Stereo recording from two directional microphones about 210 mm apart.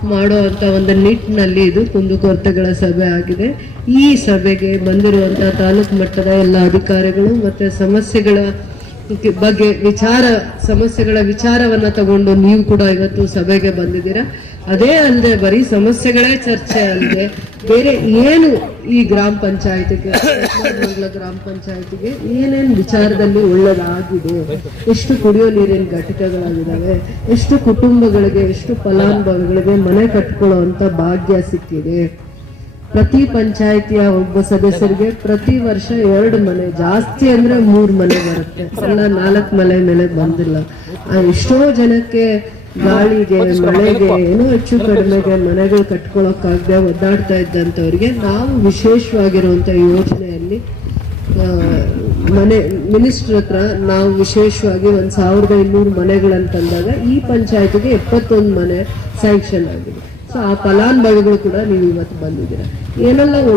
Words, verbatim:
ಮಾಡುವಂಥ ಒಂದು ನಿಟ್ಟಿನಲ್ಲಿ ಇದು ಕುಂದುಕೊರತೆಗಳ ಸಭೆ ಆಗಿದೆ. ಈ ಸಭೆಗೆ ಬಂದಿರುವಂಥ ತಾಲೂಕು ಮಟ್ಟದ ಎಲ್ಲ ಅಧಿಕಾರಿಗಳು ಮತ್ತು ಸಮಸ್ಯೆಗಳ ಬಗ್ಗೆ ವಿಚಾರ ಸಮಸ್ಯೆಗಳ ವಿಚಾರವನ್ನ ತಗೊಂಡು ನೀವು ಕೂಡ ಇವತ್ತು ಸಭೆಗೆ ಬಂದಿದ್ದೀರಾ. ಅದೇ ಅಲ್ಲದೆ ಬರೀ ಸಮಸ್ಯೆಗಳೇ ಚರ್ಚೆ ಅಲ್ಲದೆ ಬೇರೆ ಏನು ಈ ಗ್ರಾಮ ಪಂಚಾಯತಿಗೆ ಗ್ರಾಮ ಪಂಚಾಯತಿಗೆ ಏನೇನು ವಿಚಾರದಲ್ಲಿ ಒಳ್ಳೆದಾಗಿದೆ, ಎಷ್ಟು ಕುಡಿಯೋ ನೀರಿನ ಘಟಕಗಳಾಗಿದ್ದಾವೆ, ಎಷ್ಟು ಕುಟುಂಬಗಳಿಗೆ ಎಷ್ಟು ಫಲಾನುಭವಿಗಳಿಗೆ ಮನೆ ಕಟ್ಕೊಳ್ಳುವಂತ ಭಾಗ್ಯ ಸಿಕ್ಕಿದೆ, ಪ್ರತಿ ಪಂಚಾಯತಿಯ ಒಬ್ಬ ಸದಸ್ಯರಿಗೆ ಪ್ರತಿ ವರ್ಷ ಎರಡು ಮನೆ, ಜಾಸ್ತಿ ಅಂದ್ರೆ ಮೂರ್ ಮನೆ ಬರುತ್ತೆ, ಎಲ್ಲ ನಾಲ್ಕು ಮನೆ ಮೇಲೆ ಬಂದಿಲ್ಲ. ಎಷ್ಟೋ ಜನಕ್ಕೆ ಗಾಳಿಗೆ ಮಳೆಗೆ ಏನೋ ಹೆಚ್ಚು ಕಡಿಮೆಗೆ ಮನೆಗಳು ಕಟ್ಕೊಳಕ್ಕಾಗದೆ ಒದ್ದಾಡ್ತಾ ಇದ್ದಂಥವ್ರಿಗೆ ನಾವು ವಿಶೇಷವಾಗಿರುವಂತ ಯೋಜನೆಯಲ್ಲಿ ಮನೆ ಮಿನಿಸ್ಟರ್ ಹತ್ರ ನಾವು ವಿಶೇಷವಾಗಿ ಒಂದ್ ಸಾವಿರದ ಇನ್ನೂರು ಮನೆಗಳನ್ನ ತಂದಾಗ ಈ ಪಂಚಾಯತಿಗೆ ಎಪ್ಪತ್ತೊಂದು ಮನೆ ಸ್ಯಾಂಕ್ಷನ್ ಆಗಿದೆ. ಸೊ ಆ ಫಲಾನುಭವಿಗಳು ಕೂಡ ನೀವು ಇವತ್ತು ಬಂದಿದ್ದೀರಾ. ಏನೆಲ್ಲ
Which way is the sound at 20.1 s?
50° left (ahead or behind).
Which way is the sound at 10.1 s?
30° left (ahead or behind).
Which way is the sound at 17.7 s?
30° left (ahead or behind).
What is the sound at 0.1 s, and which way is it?
A man's voice, 35° left (ahead or behind).